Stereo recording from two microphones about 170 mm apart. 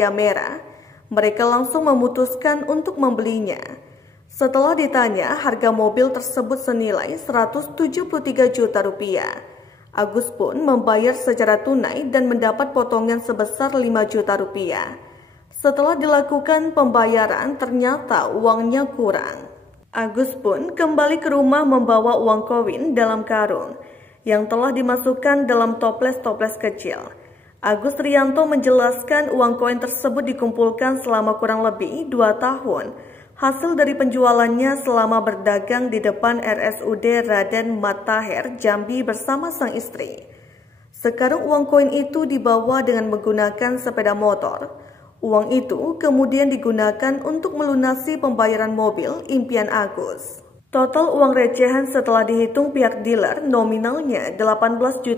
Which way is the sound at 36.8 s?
15° left (ahead or behind).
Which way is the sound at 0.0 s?
20° left (ahead or behind).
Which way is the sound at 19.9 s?
5° left (ahead or behind).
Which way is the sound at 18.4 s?
25° left (ahead or behind).